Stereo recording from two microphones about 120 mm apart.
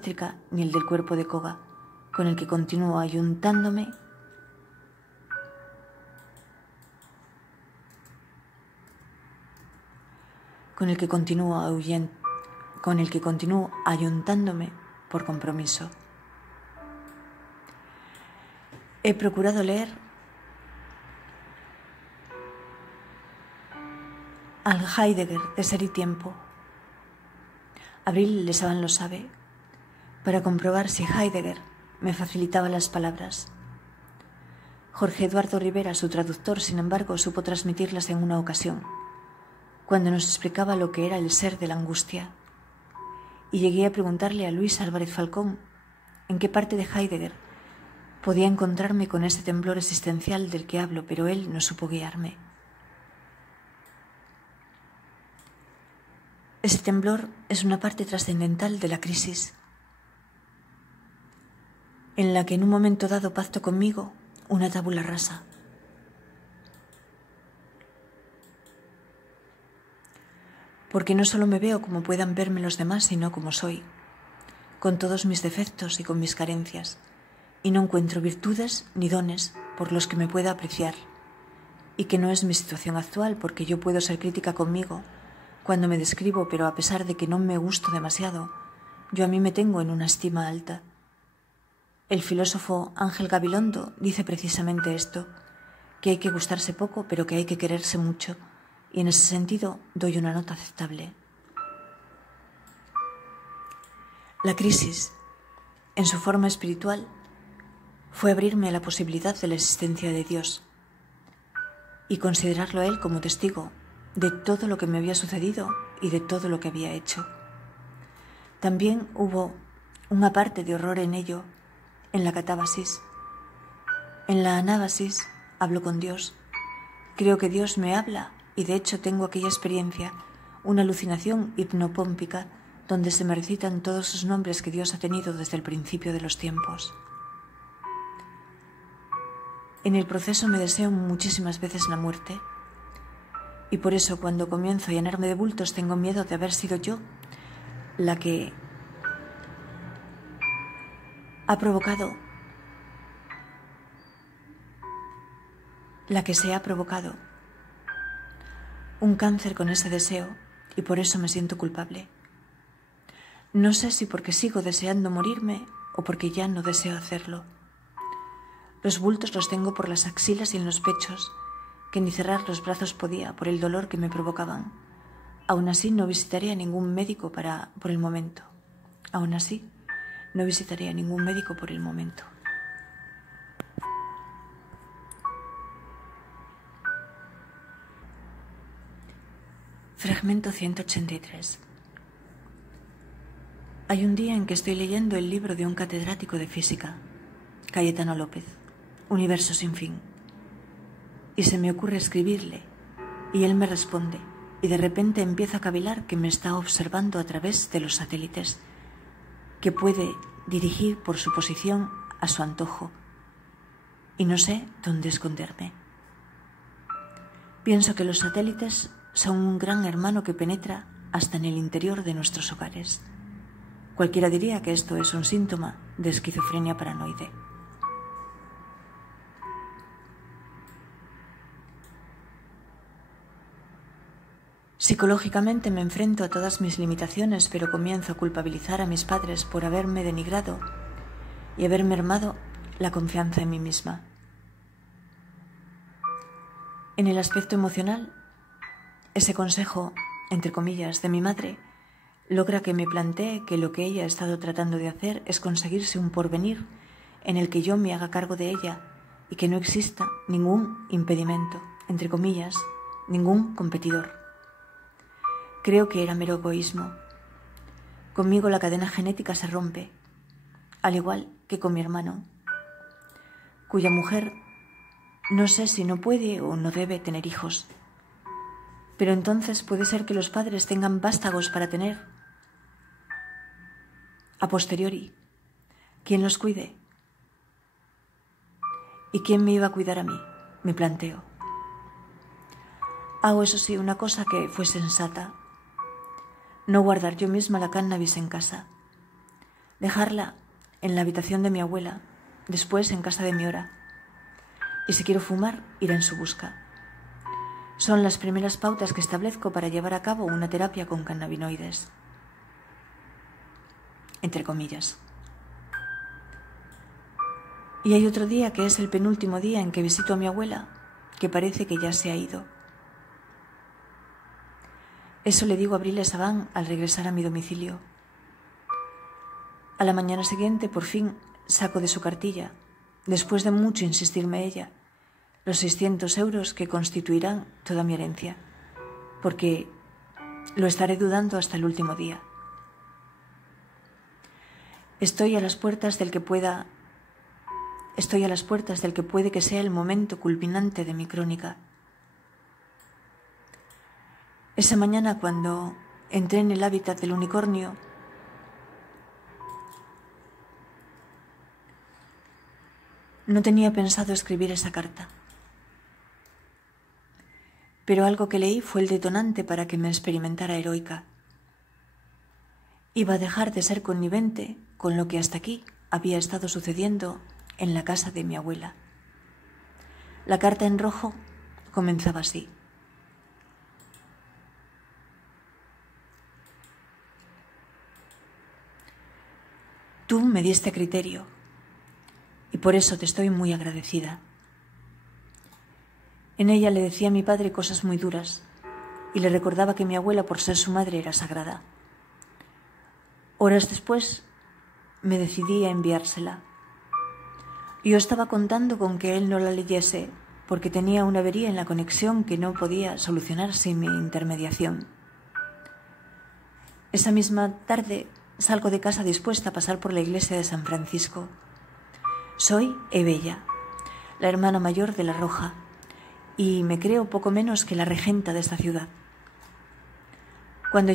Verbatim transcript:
ni el del cuerpo de Koga, con el que continúo ayuntándome con el que continúo ahuyent, con el que continúo ayuntándome por compromiso. He procurado leer al Heidegger de Ser y Tiempo. Abril Lesaban lo sabe, para comprobar si Heidegger me facilitaba las palabras. Jorge Eduardo Rivera, su traductor, sin embargo, supo transmitirlas en una ocasión, cuando nos explicaba lo que era el ser de la angustia. Y llegué a preguntarle a Luis Álvarez Falcón en qué parte de Heidegger podía encontrarme con ese temblor existencial del que hablo, pero él no supo guiarme. Ese temblor es una parte trascendental de la crisis, en la que en un momento dado pacto conmigo una tabula rasa. Porque no solo me veo como puedan verme los demás, sino como soy, con todos mis defectos y con mis carencias, y no encuentro virtudes ni dones por los que me pueda apreciar, y que no es mi situación actual, porque yo puedo ser crítica conmigo cuando me describo, pero a pesar de que no me gusto demasiado, yo a mí me tengo en una estima alta. El filósofo Ángel Gabilondo dice precisamente esto, que hay que gustarse poco, pero que hay que quererse mucho, y en ese sentido doy una nota aceptable. La crisis, en su forma espiritual, fue abrirme a la posibilidad de la existencia de Dios y considerarlo a Él como testigo de todo lo que me había sucedido y de todo lo que había hecho. También hubo una parte de horror en ello, en la catábasis. En la anábasis hablo con Dios. Creo que Dios me habla y de hecho tengo aquella experiencia, una alucinación hipnopómpica donde se me recitan todos los nombres que Dios ha tenido desde el principio de los tiempos. En el proceso me deseo muchísimas veces la muerte y por eso cuando comienzo a llenarme de bultos tengo miedo de haber sido yo la que ha provocado, la que se ha provocado un cáncer con ese deseo y por eso me siento culpable. No sé si porque sigo deseando morirme o porque ya no deseo hacerlo. Los bultos los tengo por las axilas y en los pechos, que ni cerrar los brazos podía por el dolor que me provocaban. Aún así no visitaré a ningún médico para, por el momento. Aún así no visitaré a ningún médico por el momento. Fragmento ciento ochenta y tres. Hay un día en que estoy leyendo el libro de un catedrático de física, Cayetano López, Universo sin fin, y se me ocurre escribirle, y él me responde, y de repente empiezo a cavilar que me está observando a través de los satélites, que puede dirigir por su posición a su antojo, y no sé dónde esconderme. Pienso que los satélites son un gran hermano que penetra hasta en el interior de nuestros hogares. Cualquiera diría que esto es un síntoma de esquizofrenia paranoide. Psicológicamente me enfrento a todas mis limitaciones, pero comienzo a culpabilizar a mis padres por haberme denigrado y haber mermado la confianza en mí misma. En el aspecto emocional, ese consejo, entre comillas, de mi madre, logra que me plantee que lo que ella ha estado tratando de hacer es conseguirse un porvenir en el que yo me haga cargo de ella y que no exista ningún impedimento, entre comillas, ningún competidor. Creo que era mero egoísmo. Conmigo la cadena genética se rompe, al igual que con mi hermano, cuya mujer no sé si no puede o no debe tener hijos. Pero entonces puede ser que los padres tengan vástagos para tener. A posteriori, ¿quién los cuide? ¿Y quién me iba a cuidar a mí? Me planteo. Hago, eso sí, una cosa que fue sensata. No guardar yo misma la cannabis en casa. Dejarla en la habitación de mi abuela, después en casa de mi hora. Y si quiero fumar, ir en su busca. Son las primeras pautas que establezco para llevar a cabo una terapia con cannabinoides. Entre comillas. Y hay otro día que es el penúltimo día en que visito a mi abuela, que parece que ya se ha ido. Eso le digo a Abril Sabán al regresar a mi domicilio. A la mañana siguiente, por fin, saco de su cartilla, después de mucho insistirme ella, los seiscientos euros que constituirán toda mi herencia, porque lo estaré dudando hasta el último día. Estoy a las puertas del que pueda, estoy a las puertas del que puede que sea el momento culminante de mi crónica. Esa mañana, cuando entré en el hábitat del unicornio, no tenía pensado escribir esa carta. Pero algo que leí fue el detonante para que me experimentara heroica. Iba a dejar de ser connivente con lo que hasta aquí había estado sucediendo en la casa de mi abuela. La carta en rojo comenzaba así. Tú me diste criterio y por eso te estoy muy agradecida. En ella le decía a mi padre cosas muy duras y le recordaba que mi abuela, por ser su madre, era sagrada. Horas después me decidí a enviársela. Yo estaba contando con que él no la leyese porque tenía una avería en la conexión que no podía solucionar sin mi intermediación. Esa misma tarde salgo de casa dispuesta a pasar por la iglesia de San Francisco. Soy Ebella, la hermana mayor de la Roja, y me creo poco menos que la regenta de esta ciudad. Cuando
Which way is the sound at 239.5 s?
10° right (ahead or behind).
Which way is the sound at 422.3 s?
5° right (ahead or behind).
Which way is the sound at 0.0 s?
10° right (ahead or behind).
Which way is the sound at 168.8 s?
Centre (ahead or behind).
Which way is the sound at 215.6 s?
15° right (ahead or behind).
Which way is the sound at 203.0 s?
Centre (ahead or behind).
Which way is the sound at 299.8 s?
15° right (ahead or behind).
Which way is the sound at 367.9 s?
5° right (ahead or behind).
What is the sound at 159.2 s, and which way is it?
Speech, 5° right (ahead or behind).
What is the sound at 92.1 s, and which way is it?
A woman's voice, 5° right (ahead or behind).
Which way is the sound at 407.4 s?
10° right (ahead or behind).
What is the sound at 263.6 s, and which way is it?
Speech, 10° right (ahead or behind).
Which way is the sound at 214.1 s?
10° right (ahead or behind).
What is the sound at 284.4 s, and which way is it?
Speech, 10° right (ahead or behind).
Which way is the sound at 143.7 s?
Centre (ahead or behind).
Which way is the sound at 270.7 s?
15° right (ahead or behind).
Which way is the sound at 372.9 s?
5° right (ahead or behind).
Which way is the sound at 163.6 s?
5° right (ahead or behind).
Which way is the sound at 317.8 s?
5° right (ahead or behind).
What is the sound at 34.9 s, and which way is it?
A woman's voice, 5° right (ahead or behind).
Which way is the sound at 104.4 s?
Centre (ahead or behind).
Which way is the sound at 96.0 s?
5° right (ahead or behind).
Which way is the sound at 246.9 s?
10° right (ahead or behind).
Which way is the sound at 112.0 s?
5° right (ahead or behind).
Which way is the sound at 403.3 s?
15° right (ahead or behind).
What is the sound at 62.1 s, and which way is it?
A woman's voice, centre (ahead or behind).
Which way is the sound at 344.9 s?
5° right (ahead or behind).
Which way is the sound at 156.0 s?
5° right (ahead or behind).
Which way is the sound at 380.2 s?
5° right (ahead or behind).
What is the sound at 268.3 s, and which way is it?
Speech, 15° right (ahead or behind).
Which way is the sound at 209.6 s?
10° right (ahead or behind).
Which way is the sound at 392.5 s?
5° right (ahead or behind).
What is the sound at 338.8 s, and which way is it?
Music, 10° right (ahead or behind).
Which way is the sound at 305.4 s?
15° right (ahead or behind).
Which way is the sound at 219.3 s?
10° left (ahead or behind).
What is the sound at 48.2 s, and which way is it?
A woman's voice, 5° right (ahead or behind).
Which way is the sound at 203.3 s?
10° right (ahead or behind).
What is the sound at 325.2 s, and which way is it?
A woman's voice, 5° right (ahead or behind).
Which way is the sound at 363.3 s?
Centre (ahead or behind).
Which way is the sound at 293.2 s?
10° right (ahead or behind).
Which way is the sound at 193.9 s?
10° right (ahead or behind).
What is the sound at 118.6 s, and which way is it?
A woman's voice, 5° right (ahead or behind).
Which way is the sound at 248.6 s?
5° right (ahead or behind).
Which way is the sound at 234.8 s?
5° right (ahead or behind).